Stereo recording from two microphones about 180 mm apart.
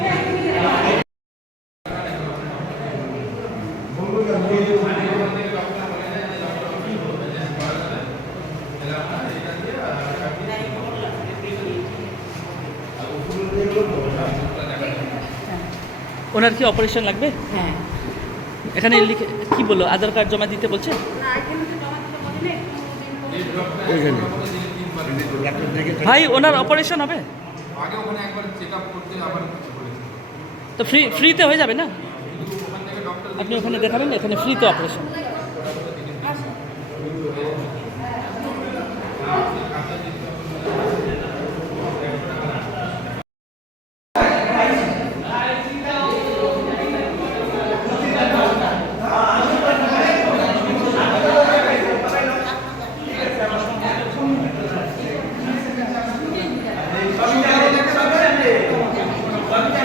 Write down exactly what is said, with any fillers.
ওনার কি অপারেশন লাগবে? হ্যাঁ। এখানে লিখে কি বললো? আধার কার্ড জমা দিতে বলছে? ভাই ওনার অপারেশন হবে তো ফ্রি ফ্রিতে হয়ে যাবে না? আপনি ওখানে দেখাবেন, এখানে ফ্রিতে অপারেশন।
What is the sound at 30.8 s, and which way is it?
A woman's voice, 25° left (ahead or behind).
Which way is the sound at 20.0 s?
35° left (ahead or behind).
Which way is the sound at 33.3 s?
40° left (ahead or behind).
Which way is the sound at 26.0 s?
20° left (ahead or behind).